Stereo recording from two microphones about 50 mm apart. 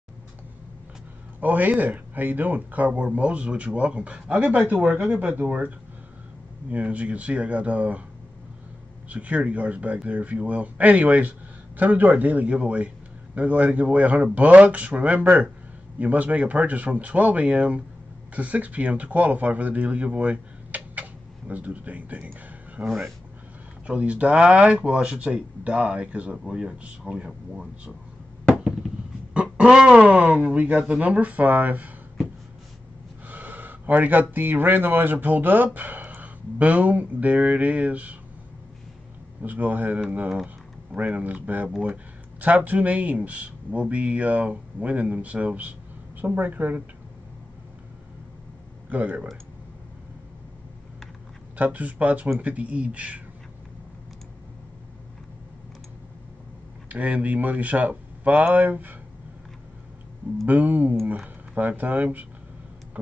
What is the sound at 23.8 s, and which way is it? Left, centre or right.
Speech, right.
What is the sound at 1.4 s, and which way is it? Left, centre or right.
Speech, right.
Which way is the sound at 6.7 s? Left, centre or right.
Right.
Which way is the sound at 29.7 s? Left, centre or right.
Centre.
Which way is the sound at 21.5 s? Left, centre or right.
Right.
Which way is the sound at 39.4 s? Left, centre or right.
Right.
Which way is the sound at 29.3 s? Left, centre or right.
Right.